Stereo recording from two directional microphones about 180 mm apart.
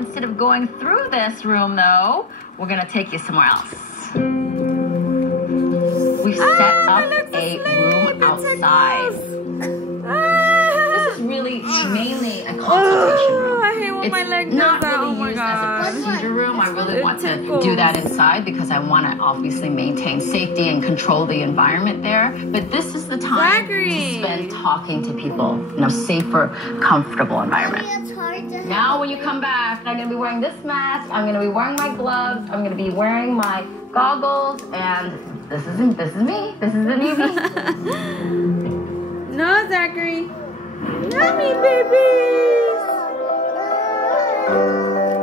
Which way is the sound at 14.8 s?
10° right (ahead or behind).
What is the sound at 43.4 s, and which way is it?
Music, 45° left (ahead or behind).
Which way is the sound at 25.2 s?
10° right (ahead or behind).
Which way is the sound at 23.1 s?
15° left (ahead or behind).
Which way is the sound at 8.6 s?
45° left (ahead or behind).